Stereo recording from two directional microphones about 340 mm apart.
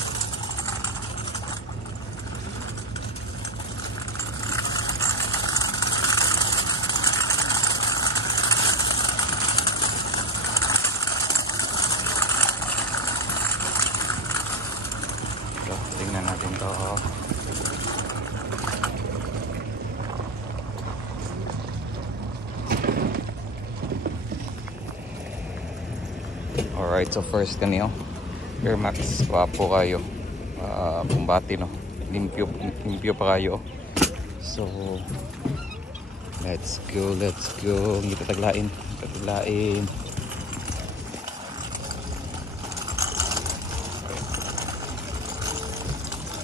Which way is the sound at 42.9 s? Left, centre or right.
Centre.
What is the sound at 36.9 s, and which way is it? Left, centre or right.
Speech, centre.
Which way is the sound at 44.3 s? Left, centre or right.
Centre.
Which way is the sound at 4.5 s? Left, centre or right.
Centre.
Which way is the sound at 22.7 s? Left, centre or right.
Right.